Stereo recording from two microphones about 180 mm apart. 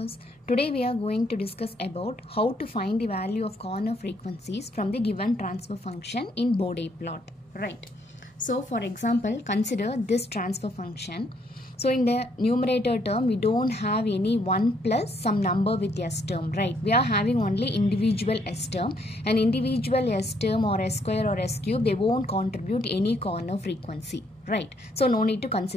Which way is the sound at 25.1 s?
55° left (ahead or behind).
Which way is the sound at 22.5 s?
50° left (ahead or behind).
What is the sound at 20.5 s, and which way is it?
A woman's voice, 35° left (ahead or behind).